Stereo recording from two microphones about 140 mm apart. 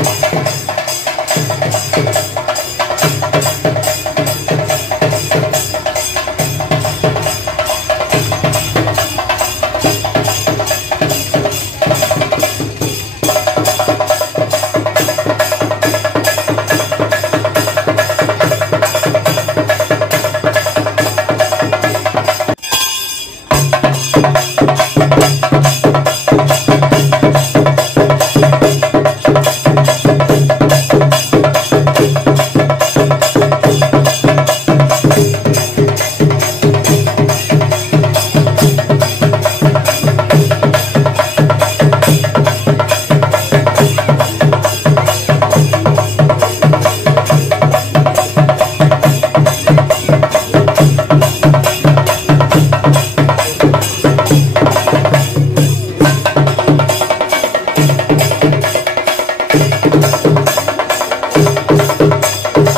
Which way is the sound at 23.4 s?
10° right (ahead or behind).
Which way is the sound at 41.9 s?
5° right (ahead or behind).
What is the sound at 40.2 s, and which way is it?
Music, 5° left (ahead or behind).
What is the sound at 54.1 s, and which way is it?
Music, 10° right (ahead or behind).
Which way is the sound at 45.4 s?
15° right (ahead or behind).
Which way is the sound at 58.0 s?
70° right (ahead or behind).